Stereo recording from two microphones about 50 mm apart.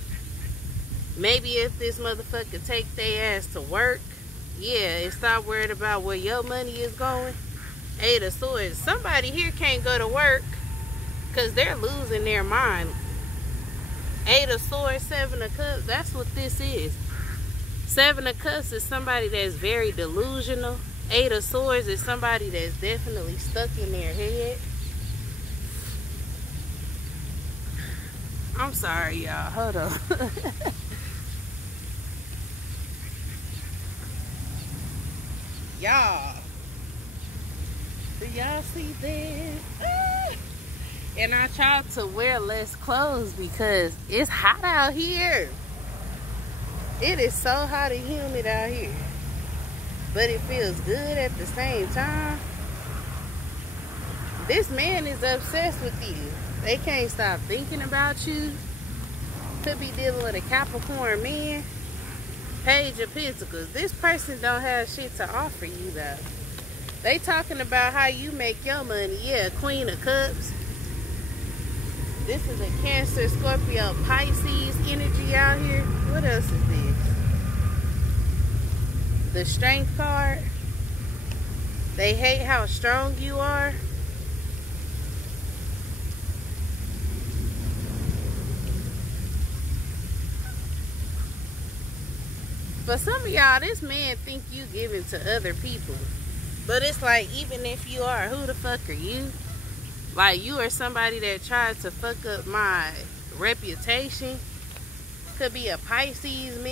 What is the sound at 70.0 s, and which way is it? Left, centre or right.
Speech, right.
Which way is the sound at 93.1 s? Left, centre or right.
Right.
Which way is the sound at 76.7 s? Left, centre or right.
Right.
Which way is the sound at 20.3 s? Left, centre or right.
Centre.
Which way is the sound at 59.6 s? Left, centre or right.
Right.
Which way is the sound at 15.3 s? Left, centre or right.
Right.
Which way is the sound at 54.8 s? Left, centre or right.
Right.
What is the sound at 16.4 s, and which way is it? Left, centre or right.
Speech, centre.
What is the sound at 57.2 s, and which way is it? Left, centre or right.
Speech, right.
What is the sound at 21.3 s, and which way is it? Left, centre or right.
Speech, centre.